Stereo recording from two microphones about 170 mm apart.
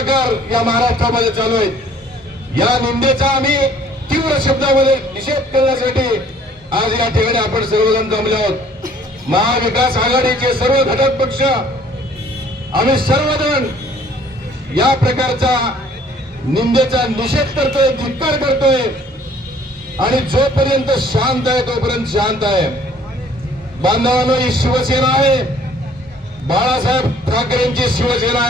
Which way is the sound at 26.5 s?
30° right (ahead or behind).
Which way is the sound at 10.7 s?
30° right (ahead or behind).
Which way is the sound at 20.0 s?
30° right (ahead or behind).